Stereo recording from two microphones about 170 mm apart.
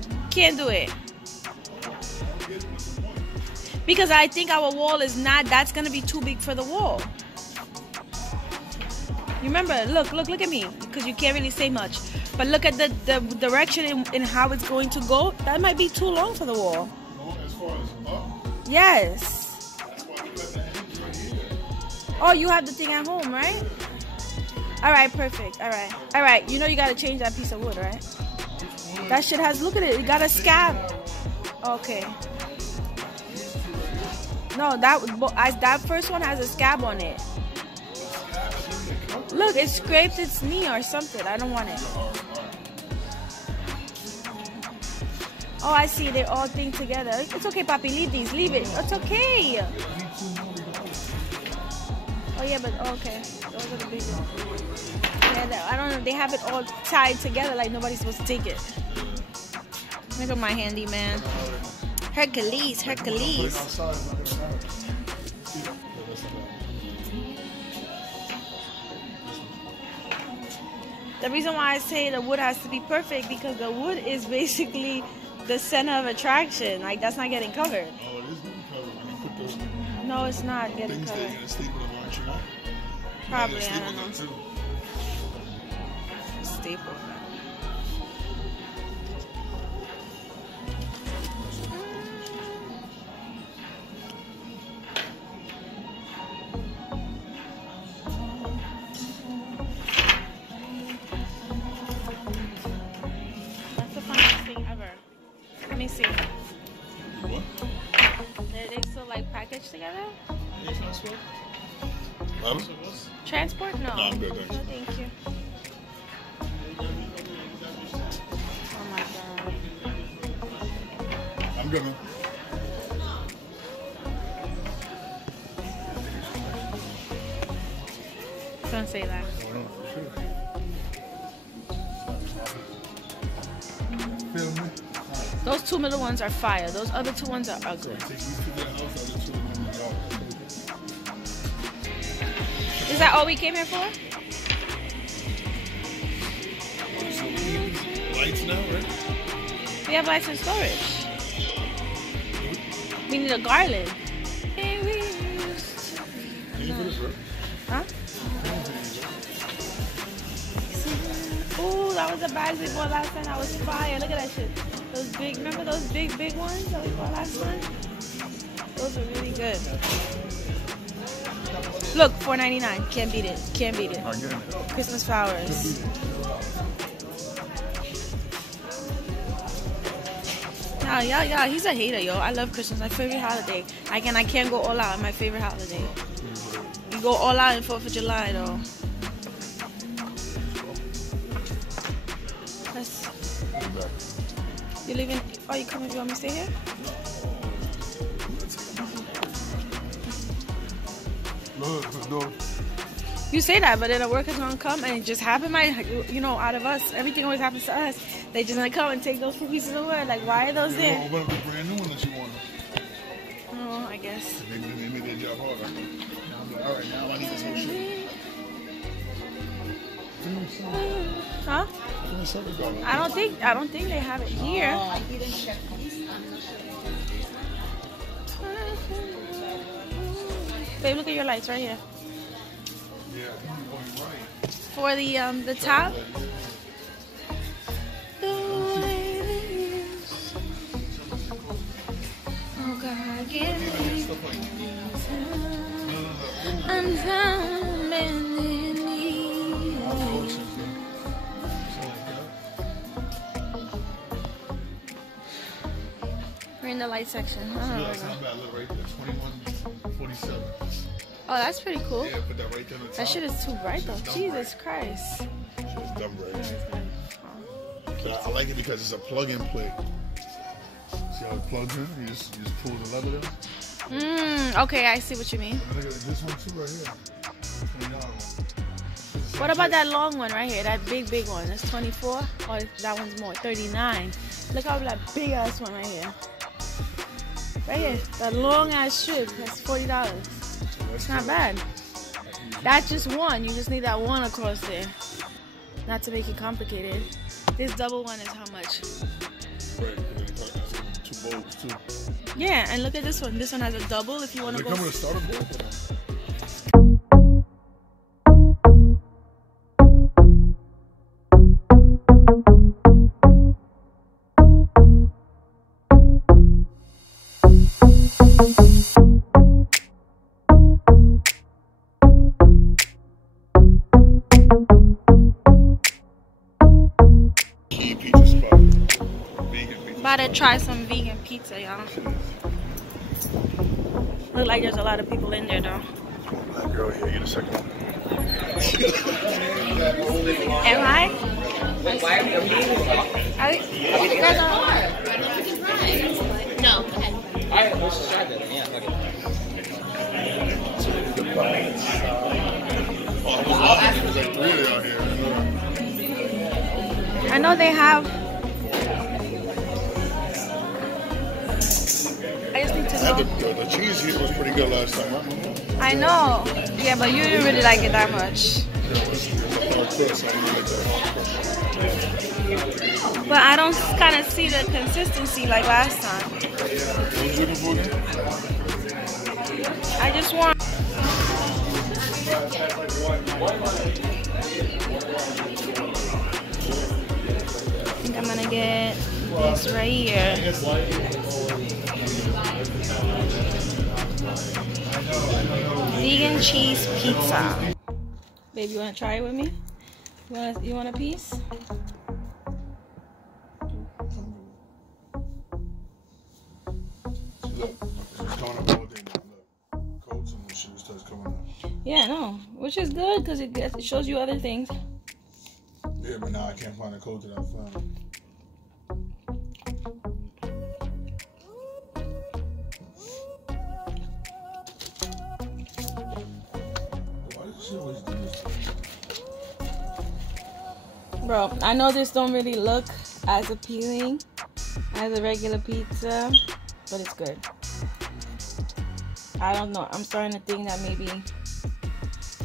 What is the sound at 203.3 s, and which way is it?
Speech, 5° right (ahead or behind).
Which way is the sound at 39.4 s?
15° right (ahead or behind).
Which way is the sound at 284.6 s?
15° right (ahead or behind).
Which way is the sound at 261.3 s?
5° right (ahead or behind).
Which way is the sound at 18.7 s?
20° right (ahead or behind).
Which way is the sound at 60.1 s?
Centre (ahead or behind).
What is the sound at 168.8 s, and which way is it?
A woman's voice, centre (ahead or behind).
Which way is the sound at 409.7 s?
Centre (ahead or behind).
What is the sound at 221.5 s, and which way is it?
A woman's voice, 5° right (ahead or behind).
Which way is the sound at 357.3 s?
10° right (ahead or behind).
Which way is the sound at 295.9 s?
20° right (ahead or behind).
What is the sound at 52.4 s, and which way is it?
Speech, 20° right (ahead or behind).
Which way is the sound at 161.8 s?
Centre (ahead or behind).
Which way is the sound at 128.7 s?
Centre (ahead or behind).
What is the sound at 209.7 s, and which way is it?
A woman's voice, 15° right (ahead or behind).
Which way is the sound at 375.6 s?
Centre (ahead or behind).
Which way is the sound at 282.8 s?
10° right (ahead or behind).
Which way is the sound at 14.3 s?
20° right (ahead or behind).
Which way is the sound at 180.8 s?
5° right (ahead or behind).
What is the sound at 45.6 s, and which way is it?
Speech, 15° right (ahead or behind).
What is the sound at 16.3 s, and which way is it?
Speech, 20° right (ahead or behind).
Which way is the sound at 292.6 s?
15° right (ahead or behind).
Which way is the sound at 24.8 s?
20° right (ahead or behind).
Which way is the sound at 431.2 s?
10° right (ahead or behind).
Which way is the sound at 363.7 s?
40° right (ahead or behind).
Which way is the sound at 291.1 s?
20° right (ahead or behind).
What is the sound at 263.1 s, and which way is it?
A woman's voice, 10° right (ahead or behind).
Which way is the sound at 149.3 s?
Centre (ahead or behind).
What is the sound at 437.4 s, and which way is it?
Music, centre (ahead or behind).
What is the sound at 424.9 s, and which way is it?
Music, centre (ahead or behind).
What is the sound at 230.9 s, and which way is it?
A woman's voice, 10° right (ahead or behind).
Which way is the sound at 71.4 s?
Centre (ahead or behind).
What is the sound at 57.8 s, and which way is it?
Speech, centre (ahead or behind).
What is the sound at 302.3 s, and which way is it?
A woman's voice, 10° right (ahead or behind).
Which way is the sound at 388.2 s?
Centre (ahead or behind).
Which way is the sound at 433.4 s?
Centre (ahead or behind).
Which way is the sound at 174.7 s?
10° right (ahead or behind).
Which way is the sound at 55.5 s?
15° right (ahead or behind).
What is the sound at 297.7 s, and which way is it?
Speech, centre (ahead or behind).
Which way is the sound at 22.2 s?
20° right (ahead or behind).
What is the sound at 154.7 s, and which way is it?
Music, centre (ahead or behind).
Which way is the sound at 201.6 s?
Centre (ahead or behind).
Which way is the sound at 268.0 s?
35° right (ahead or behind).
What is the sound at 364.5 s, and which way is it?
A man's voice, 50° right (ahead or behind).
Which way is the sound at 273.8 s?
Centre (ahead or behind).